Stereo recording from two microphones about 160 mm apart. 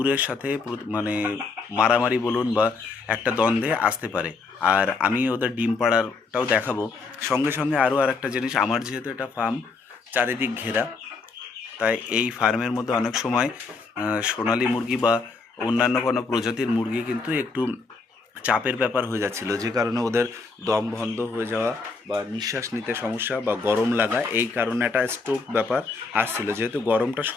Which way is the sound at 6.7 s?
10° left (ahead or behind).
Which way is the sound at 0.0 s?
10° right (ahead or behind).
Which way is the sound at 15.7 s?
5° right (ahead or behind).